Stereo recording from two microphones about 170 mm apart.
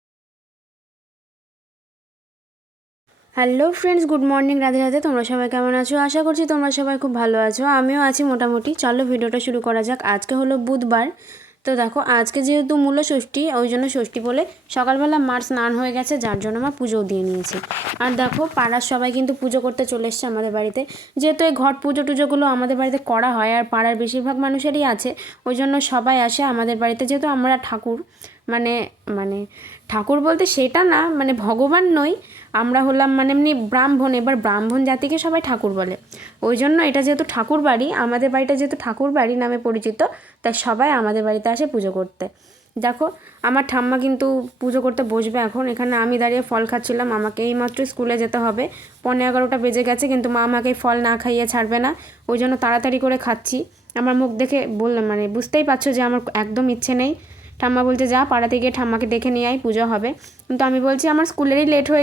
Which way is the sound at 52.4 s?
10° right (ahead or behind).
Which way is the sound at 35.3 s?
20° right (ahead or behind).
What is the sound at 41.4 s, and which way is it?
Speech, 10° right (ahead or behind).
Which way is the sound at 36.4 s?
10° right (ahead or behind).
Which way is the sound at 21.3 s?
20° right (ahead or behind).